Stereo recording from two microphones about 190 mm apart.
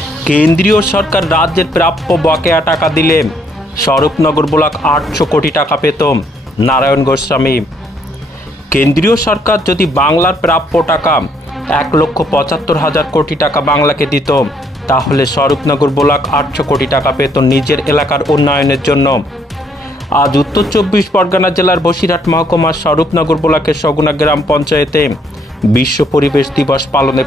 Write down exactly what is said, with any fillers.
কেন্দ্রীয় সরকার রাজ্যের প্রাপ্য বকেয়া টাকা দিলে স্বরূপনগর ব্লক আটশো কোটি টাকা পেত, নারায়ণ গোস্বামী। কেন্দ্রীয় সরকার যদি বাংলার প্রাপ্য টাকা এক লক্ষ পঁচাত্তর হাজার কোটি টাকা বাংলাকে দিত, তাহলে স্বরূপনগর ব্লক আটশো কোটি টাকা পেত নিজের এলাকার উন্নয়নের জন্য। আজ উত্তর চব্বিশ পরগনা জেলার বসিরহাট মহকুমার স্বরূপনগর ব্লকের সগুনা গ্রাম পঞ্চায়েতে বিশ্ব পরিবেশ দিবস পালনের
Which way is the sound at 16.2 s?
Centre (ahead or behind).